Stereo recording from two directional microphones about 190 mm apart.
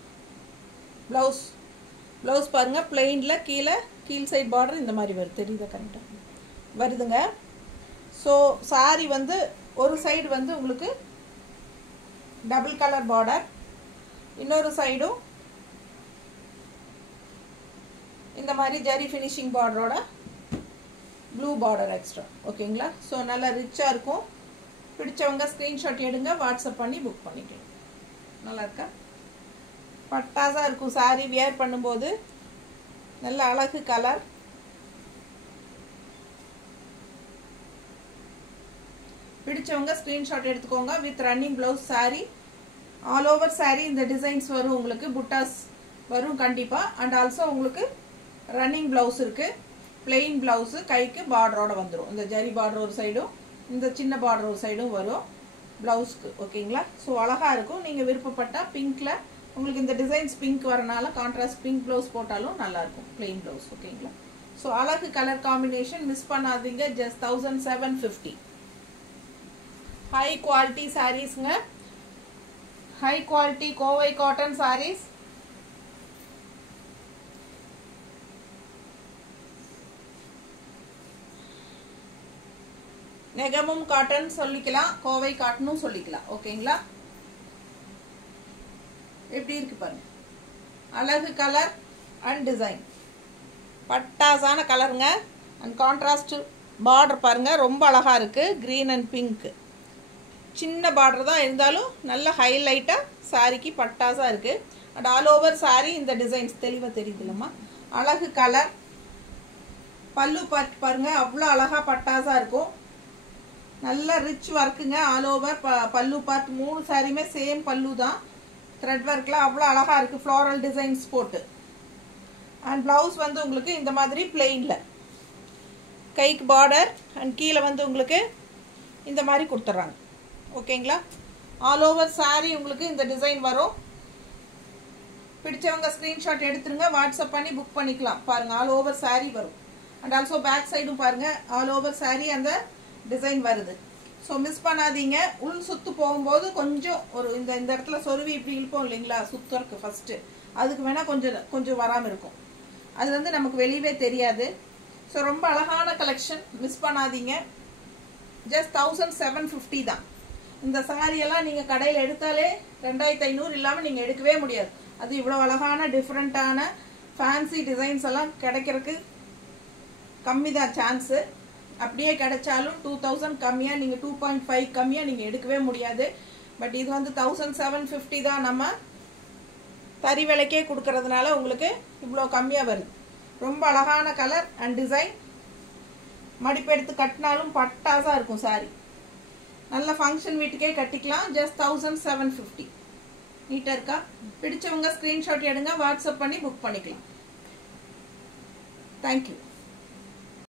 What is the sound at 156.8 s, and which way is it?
A woman's voice, 20° right (ahead or behind).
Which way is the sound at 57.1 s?
15° right (ahead or behind).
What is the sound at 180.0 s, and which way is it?
A woman's voice, 30° right (ahead or behind).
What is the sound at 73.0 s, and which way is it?
A woman's voice, 20° right (ahead or behind).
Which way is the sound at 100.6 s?
35° right (ahead or behind).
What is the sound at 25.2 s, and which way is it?
A woman's voice, 25° right (ahead or behind).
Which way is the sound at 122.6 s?
20° right (ahead or behind).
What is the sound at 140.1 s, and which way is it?
A woman's voice, 20° right (ahead or behind).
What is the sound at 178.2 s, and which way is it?
A woman's voice, 25° right (ahead or behind).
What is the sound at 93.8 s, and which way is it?
A woman's voice, 30° right (ahead or behind).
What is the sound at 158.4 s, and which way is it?
A woman's voice, 20° right (ahead or behind).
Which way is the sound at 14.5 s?
20° right (ahead or behind).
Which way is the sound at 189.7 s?
15° right (ahead or behind).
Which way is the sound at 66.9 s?
25° right (ahead or behind).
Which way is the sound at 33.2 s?
25° right (ahead or behind).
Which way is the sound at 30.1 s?
20° right (ahead or behind).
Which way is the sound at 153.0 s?
20° right (ahead or behind).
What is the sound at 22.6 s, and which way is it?
A woman's voice, 20° right (ahead or behind).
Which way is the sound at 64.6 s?
15° right (ahead or behind).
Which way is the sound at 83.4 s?
30° right (ahead or behind).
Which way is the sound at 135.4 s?
20° right (ahead or behind).